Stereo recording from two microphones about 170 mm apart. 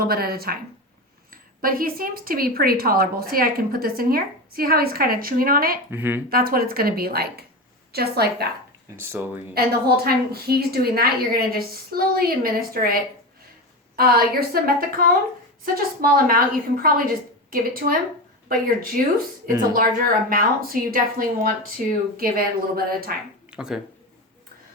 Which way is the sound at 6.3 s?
60° right (ahead or behind).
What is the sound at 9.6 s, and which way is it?
Speech, 65° right (ahead or behind).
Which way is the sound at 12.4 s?
60° right (ahead or behind).